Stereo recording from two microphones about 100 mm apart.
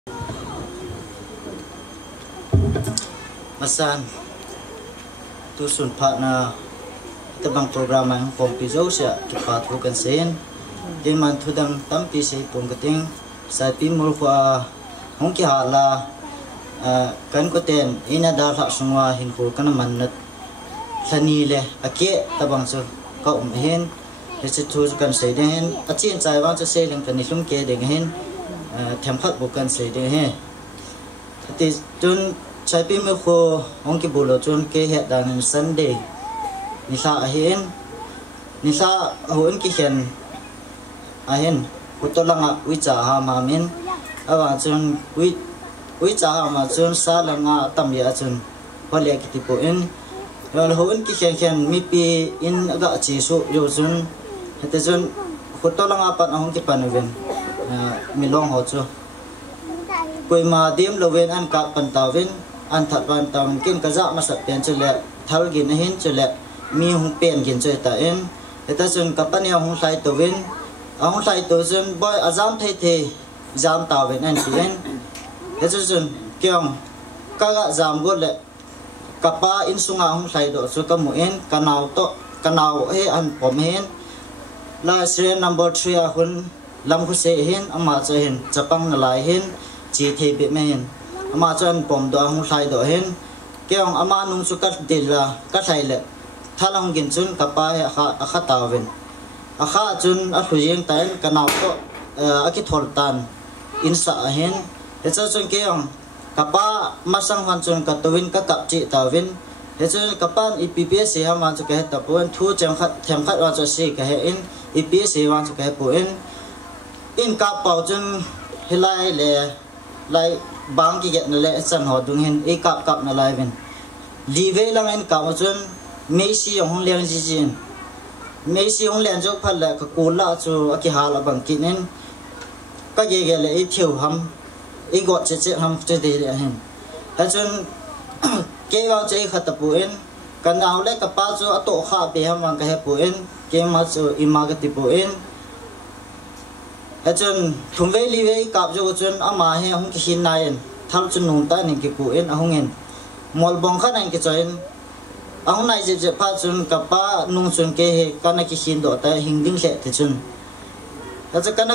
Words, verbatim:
Masan tu sun partner tabang program ang kompizo siya tupat bukan sen di man tudang tampi se pungkating sa pimul kwa hongki hala kan ko ten ina dala sungwa hinkul kana mannat thanile ake tabang so ka um hen hese tu kan se den achin chai wang cha se leng kan nilum ke deng hen themphat bukan se de he ti tun chai pimul ko hongki bulo chun ke he dan Sunday nisa ahin nisa hun ki hen ahin utolanga wicha ha mamin awa chun wi wicha ha ma chun salanga tamya chun hole ki tipo in ron hun ki hen hen mi pi in aga chi su yo chun hete chun utolanga pan ahong ki panuven milong ho chu koima dim loven an ka pantawin an that pan tawin kin kaza masap pen chule thalgin hin chule mi hung pen gin choi ta en eta chun kapani hung sai to win hung sai to chun boy azam thei thei jam ta wen an ti en eta chun kyong ka ga jam go le kapa in sunga hung sai do chu ka mu en kanaw to kanaw he an pom hen la serial number three a hun lam khu se hen ama cha hen chapang na lai hen chi thei be me hen ama chan pom do hung sai do hen kyong ama nung chu ka dilla ka sai le thalang gin chun kapa ha akha tawin akha chun a hlujeng tan kanaw to aki thor tan insa hen hecha chun keong kapa masang han chun ka towin ka kap chi tawin hecha kapan I P P S ha man chu ka ta pon thu chang khat them khat wa cha se ka he in I P S wa chu ka pu in in ka pau chun hilai le lai bang ki get na le chan ho dung hen e kap kap na lai vin live lang en ka chun mấy si ông liên gì gì mấy si ông liên cho phát lại cái cú la cho cái hà là bằng kín nên cái gì cái lại thiểu ham ít gọt chết chết ham chết đi đấy hen thế cho cái vào chơi khát tập buin cái nào lấy cái ba cho tổ khá bị ham bằng cái buin cái mà cho ima cái tập buin thế cho thùng về li về cặp cho cho anh mà hay ông cái hin này tham cho nung ta nên cái buin ông hen mol bong khát anh cái chơi ông này dễ dễ phát chun cặp ba nung chun ke he kana ki hin do ta hing ding le te chun ta cha kana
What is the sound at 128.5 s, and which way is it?
A man's voice, 25° right (ahead or behind).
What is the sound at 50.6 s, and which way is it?
Speech, 25° right (ahead or behind).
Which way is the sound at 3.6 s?
25° right (ahead or behind).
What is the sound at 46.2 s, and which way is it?
Speech, 25° right (ahead or behind).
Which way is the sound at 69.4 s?
25° right (ahead or behind).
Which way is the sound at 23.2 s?
25° right (ahead or behind).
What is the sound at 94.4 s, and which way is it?
Speech, 25° right (ahead or behind).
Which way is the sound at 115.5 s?
25° right (ahead or behind).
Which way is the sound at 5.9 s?
30° right (ahead or behind).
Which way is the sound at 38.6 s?
25° right (ahead or behind).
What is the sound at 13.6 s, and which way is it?
Speech, 25° right (ahead or behind).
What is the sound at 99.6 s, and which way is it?
Speech, 25° right (ahead or behind).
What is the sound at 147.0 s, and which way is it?
Speech, 25° right (ahead or behind).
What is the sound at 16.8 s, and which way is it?
Speech, 25° right (ahead or behind).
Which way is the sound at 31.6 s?
25° right (ahead or behind).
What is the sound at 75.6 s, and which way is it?
A man's voice, 25° right (ahead or behind).